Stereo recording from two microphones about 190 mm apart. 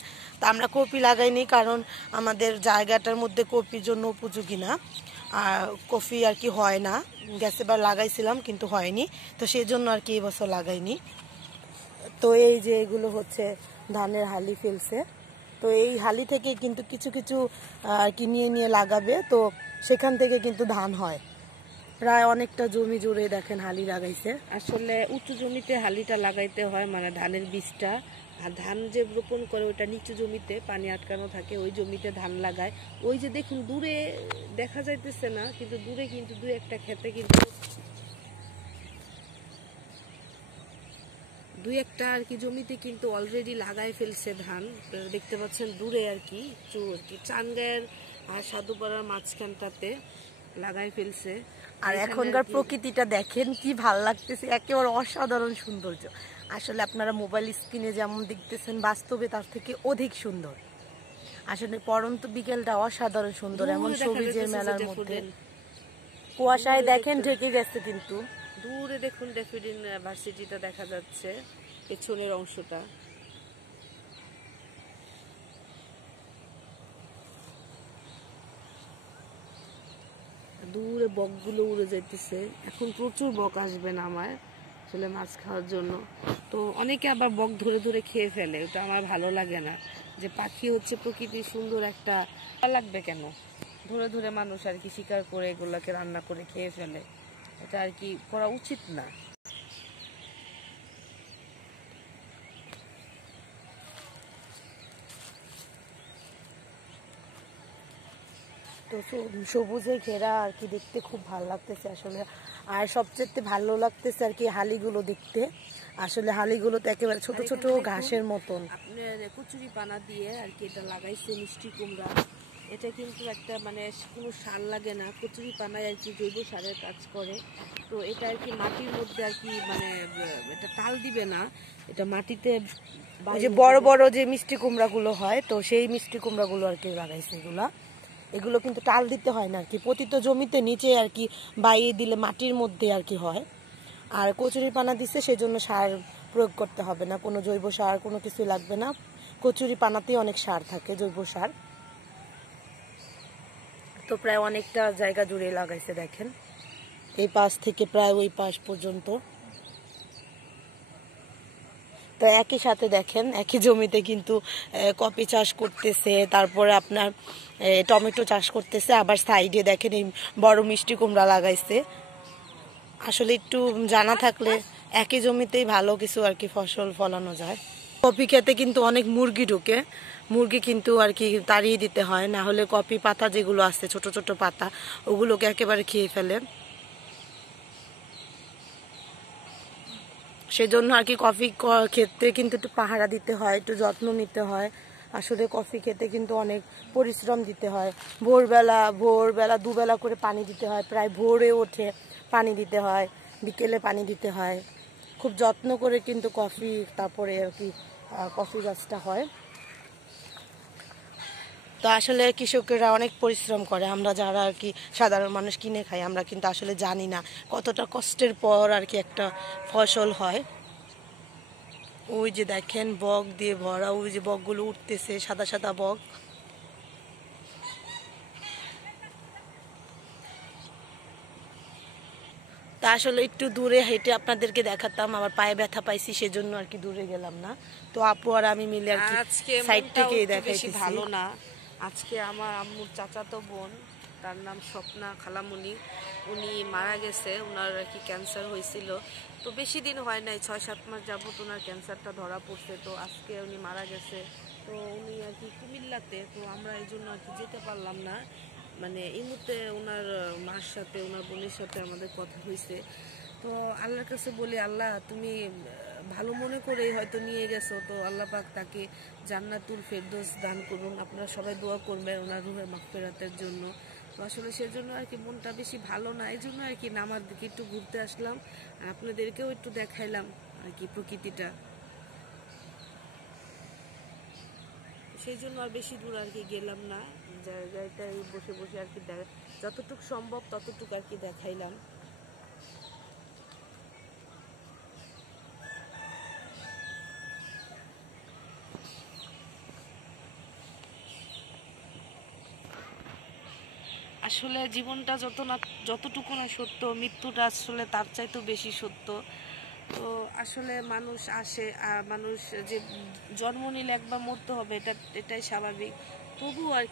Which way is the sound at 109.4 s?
15° right (ahead or behind).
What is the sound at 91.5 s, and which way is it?
Speech, 25° right (ahead or behind).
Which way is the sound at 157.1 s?
25° right (ahead or behind).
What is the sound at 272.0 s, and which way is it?
Speech, 55° right (ahead or behind).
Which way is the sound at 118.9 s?
55° right (ahead or behind).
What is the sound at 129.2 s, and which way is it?
Speech, 40° right (ahead or behind).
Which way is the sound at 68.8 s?
25° right (ahead or behind).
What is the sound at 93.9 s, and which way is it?
Speech, 65° left (ahead or behind).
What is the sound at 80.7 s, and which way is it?
Speech, 50° right (ahead or behind).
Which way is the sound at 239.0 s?
30° left (ahead or behind).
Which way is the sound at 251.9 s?
15° right (ahead or behind).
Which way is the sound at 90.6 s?
50° right (ahead or behind).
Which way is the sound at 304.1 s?
45° left (ahead or behind).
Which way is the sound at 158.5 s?
40° right (ahead or behind).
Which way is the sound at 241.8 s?
15° left (ahead or behind).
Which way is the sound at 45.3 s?
50° right (ahead or behind).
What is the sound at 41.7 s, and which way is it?
Speech, 55° right (ahead or behind).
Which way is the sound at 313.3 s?
35° left (ahead or behind).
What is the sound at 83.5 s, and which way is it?
Speech, 20° right (ahead or behind).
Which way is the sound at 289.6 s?
25° left (ahead or behind).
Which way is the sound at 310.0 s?
40° left (ahead or behind).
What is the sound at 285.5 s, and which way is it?
Speech, 35° right (ahead or behind).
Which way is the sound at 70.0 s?
15° right (ahead or behind).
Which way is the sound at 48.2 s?
35° right (ahead or behind).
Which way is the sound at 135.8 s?
10° right (ahead or behind).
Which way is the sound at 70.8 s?
25° right (ahead or behind).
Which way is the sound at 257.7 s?
35° right (ahead or behind).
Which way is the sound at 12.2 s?
10° right (ahead or behind).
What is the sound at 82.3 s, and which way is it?
Speech, 35° right (ahead or behind).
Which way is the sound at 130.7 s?
60° right (ahead or behind).